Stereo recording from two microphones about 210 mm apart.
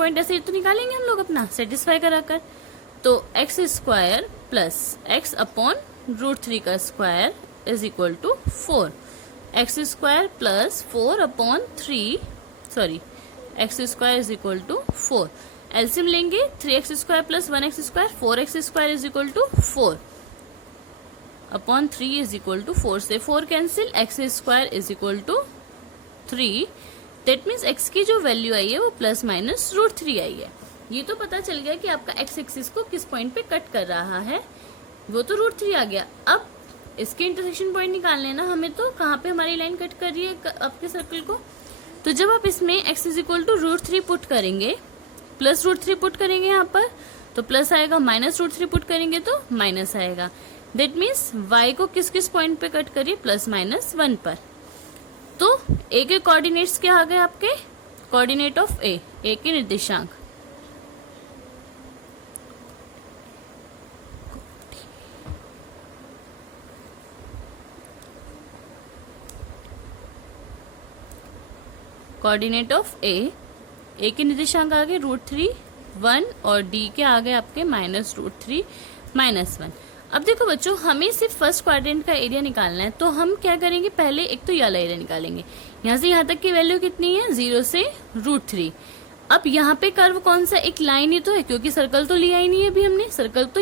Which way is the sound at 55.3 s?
70° right (ahead or behind).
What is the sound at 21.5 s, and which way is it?
A woman's voice, 75° right (ahead or behind).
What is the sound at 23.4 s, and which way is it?
A woman's voice, 80° right.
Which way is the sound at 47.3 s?
75° right (ahead or behind).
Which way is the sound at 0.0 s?
80° right.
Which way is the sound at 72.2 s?
75° right (ahead or behind).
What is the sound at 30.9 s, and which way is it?
A woman's voice, 55° right (ahead or behind).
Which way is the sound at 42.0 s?
75° right (ahead or behind).